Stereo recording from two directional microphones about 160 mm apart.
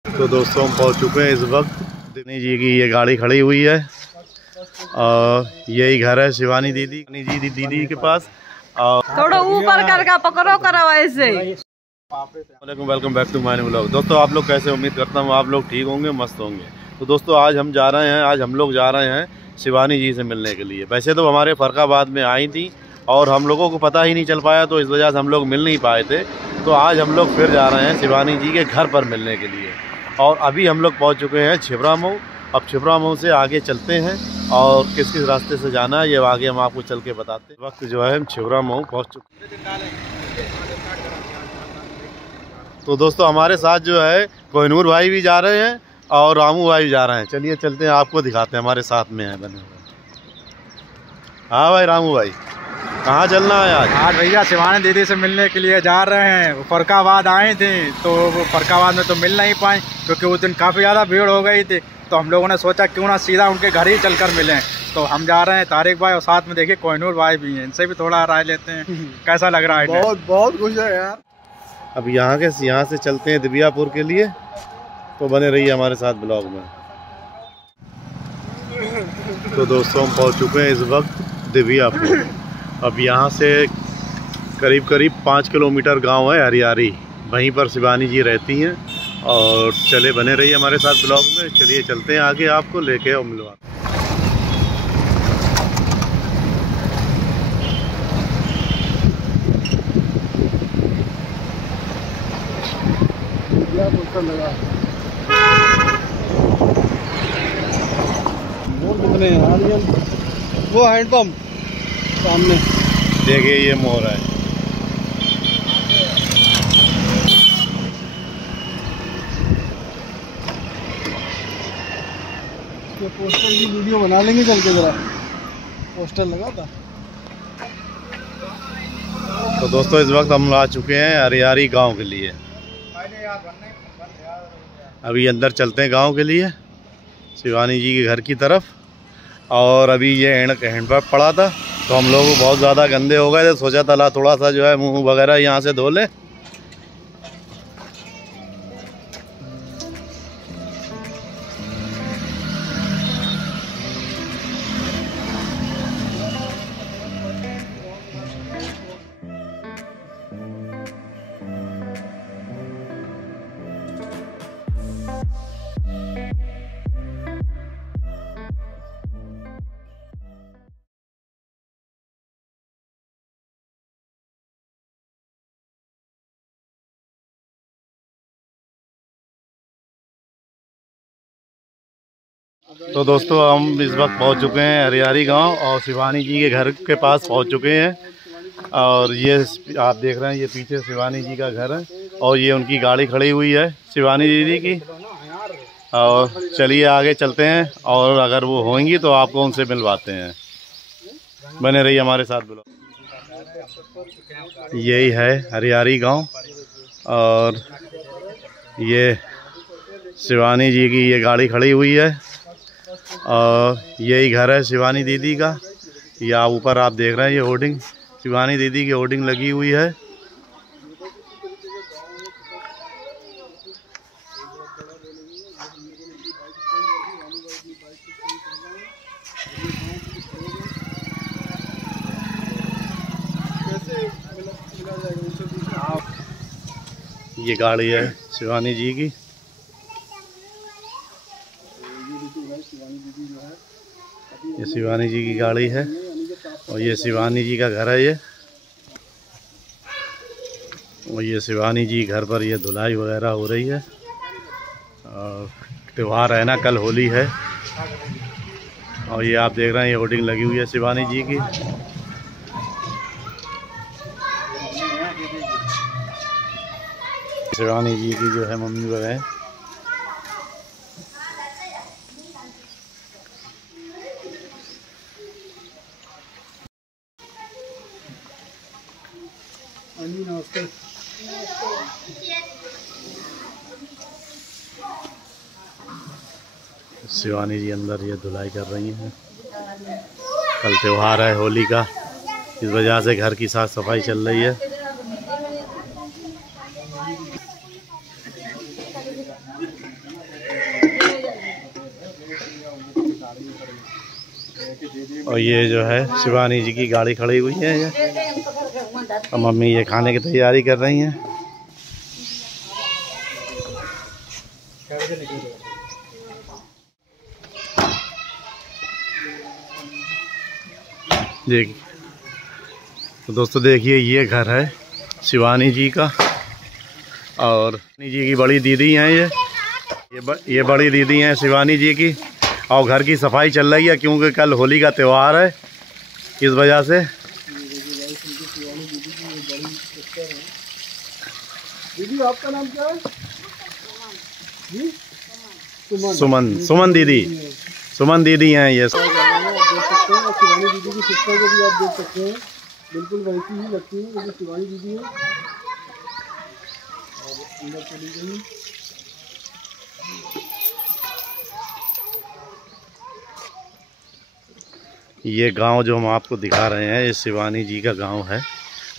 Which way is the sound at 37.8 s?
5° left (ahead or behind).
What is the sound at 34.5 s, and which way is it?
Speech, 35° right (ahead or behind).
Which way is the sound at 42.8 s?
10° left (ahead or behind).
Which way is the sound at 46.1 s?
5° left (ahead or behind).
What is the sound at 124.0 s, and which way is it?
Speech, 65° left (ahead or behind).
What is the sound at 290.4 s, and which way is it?
Children playing, 15° left (ahead or behind).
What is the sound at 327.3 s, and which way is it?
Speech, 15° left (ahead or behind).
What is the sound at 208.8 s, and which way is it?
Speech, 10° left (ahead or behind).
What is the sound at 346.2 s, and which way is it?
Speech, 10° left (ahead or behind).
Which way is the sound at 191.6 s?
15° right (ahead or behind).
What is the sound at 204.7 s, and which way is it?
Speech, 5° left (ahead or behind).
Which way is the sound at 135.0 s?
10° left (ahead or behind).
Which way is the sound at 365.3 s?
10° left (ahead or behind).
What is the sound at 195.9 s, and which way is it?
Speech, 5° right (ahead or behind).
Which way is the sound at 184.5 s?
Centre (ahead or behind).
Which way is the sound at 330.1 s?
Centre (ahead or behind).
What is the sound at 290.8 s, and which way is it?
A child's voice, 5° left (ahead or behind).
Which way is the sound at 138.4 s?
10° left (ahead or behind).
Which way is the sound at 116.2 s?
75° left (ahead or behind).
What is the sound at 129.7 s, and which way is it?
Speech, 10° left (ahead or behind).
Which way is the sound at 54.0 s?
15° left (ahead or behind).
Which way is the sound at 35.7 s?
5° left (ahead or behind).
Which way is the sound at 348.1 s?
10° left (ahead or behind).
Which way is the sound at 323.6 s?
15° left (ahead or behind).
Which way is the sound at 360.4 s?
80° left.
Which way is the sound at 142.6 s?
10° left (ahead or behind).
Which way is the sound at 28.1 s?
10° left (ahead or behind).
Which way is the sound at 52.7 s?
5° right (ahead or behind).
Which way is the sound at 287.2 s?
10° right (ahead or behind).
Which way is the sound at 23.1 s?
5° left (ahead or behind).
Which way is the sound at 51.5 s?
Centre (ahead or behind).